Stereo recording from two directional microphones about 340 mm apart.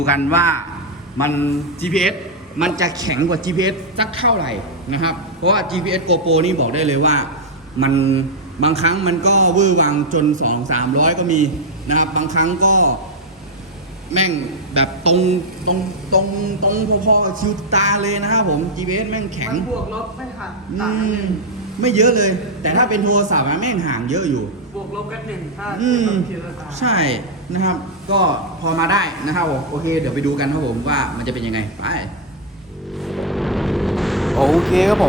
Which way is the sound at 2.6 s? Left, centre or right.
Centre.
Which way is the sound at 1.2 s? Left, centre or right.
Centre.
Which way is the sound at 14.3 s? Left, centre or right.
Centre.